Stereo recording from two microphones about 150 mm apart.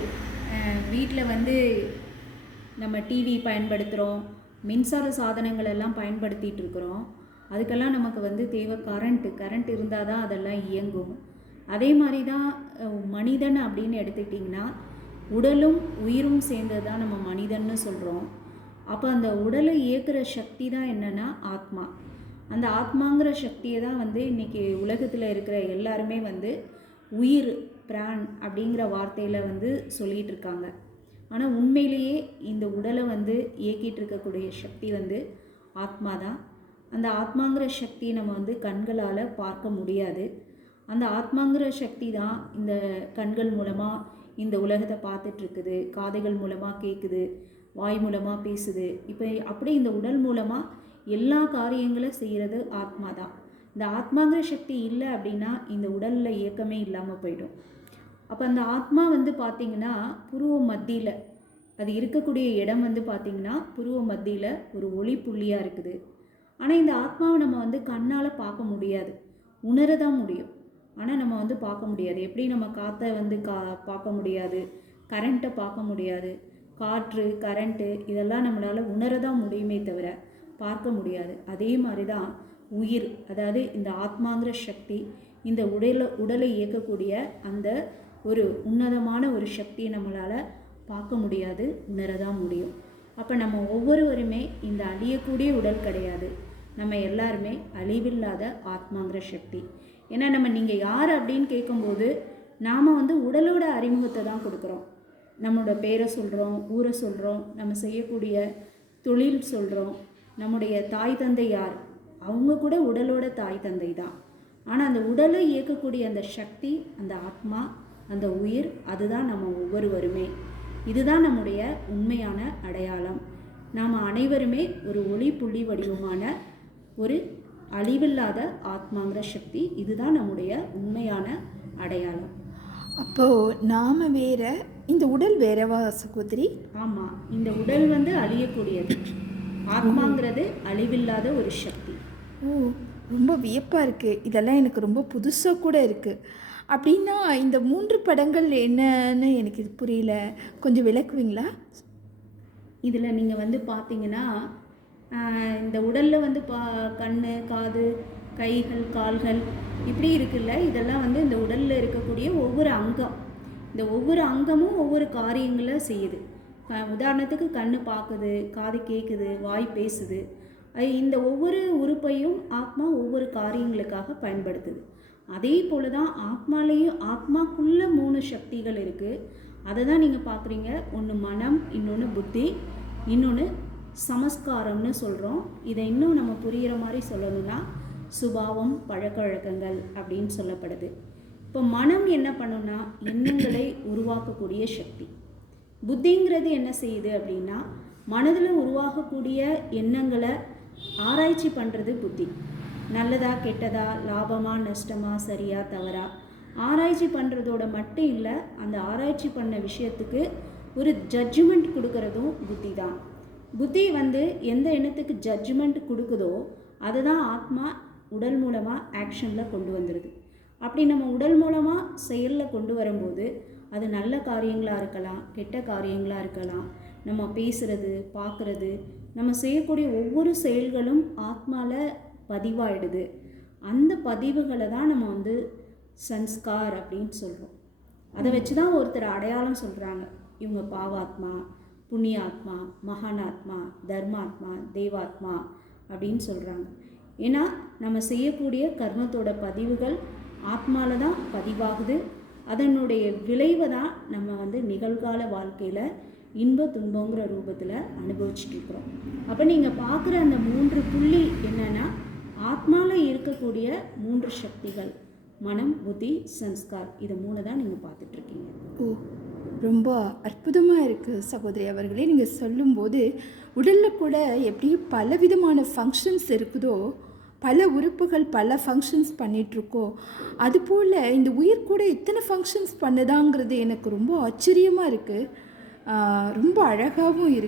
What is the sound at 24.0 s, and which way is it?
A woman's voice, 45° left (ahead or behind).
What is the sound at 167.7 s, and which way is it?
A woman's voice, 50° left (ahead or behind).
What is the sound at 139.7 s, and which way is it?
A woman's voice, 45° left (ahead or behind).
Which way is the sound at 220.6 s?
45° left (ahead or behind).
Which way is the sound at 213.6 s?
45° left (ahead or behind).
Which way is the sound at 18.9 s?
45° left (ahead or behind).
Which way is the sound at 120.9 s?
45° left (ahead or behind).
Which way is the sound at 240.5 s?
45° left (ahead or behind).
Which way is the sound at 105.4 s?
45° left (ahead or behind).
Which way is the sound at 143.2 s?
55° right (ahead or behind).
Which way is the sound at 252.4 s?
45° left (ahead or behind).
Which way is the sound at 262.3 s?
45° left (ahead or behind).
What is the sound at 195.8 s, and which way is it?
A woman's voice, 45° left (ahead or behind).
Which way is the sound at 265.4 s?
45° left (ahead or behind).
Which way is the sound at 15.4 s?
45° left (ahead or behind).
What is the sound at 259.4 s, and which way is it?
A woman's voice, 45° left (ahead or behind).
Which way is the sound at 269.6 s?
50° right (ahead or behind).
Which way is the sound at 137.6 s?
50° left (ahead or behind).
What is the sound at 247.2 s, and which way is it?
A woman's voice, 45° left (ahead or behind).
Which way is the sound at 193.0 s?
50° right (ahead or behind).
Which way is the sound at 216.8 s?
45° left (ahead or behind).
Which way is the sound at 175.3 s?
50° left (ahead or behind).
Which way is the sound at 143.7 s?
50° right (ahead or behind).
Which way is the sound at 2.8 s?
40° left (ahead or behind).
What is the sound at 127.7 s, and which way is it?
A woman's voice, 50° left (ahead or behind).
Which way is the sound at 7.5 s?
45° left (ahead or behind).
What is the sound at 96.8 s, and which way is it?
A woman's voice, 50° left (ahead or behind).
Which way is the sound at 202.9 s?
45° left (ahead or behind).